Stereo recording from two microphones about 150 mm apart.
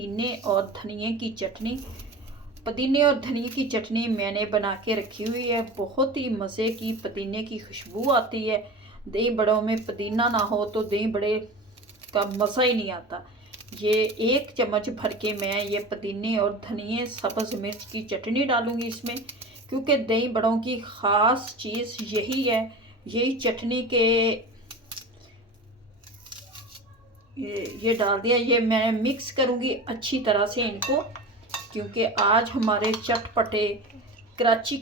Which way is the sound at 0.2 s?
30° right (ahead or behind).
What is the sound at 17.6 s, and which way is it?
Speech, 30° right (ahead or behind).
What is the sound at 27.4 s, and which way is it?
Speech, 35° right (ahead or behind).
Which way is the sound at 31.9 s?
35° right (ahead or behind).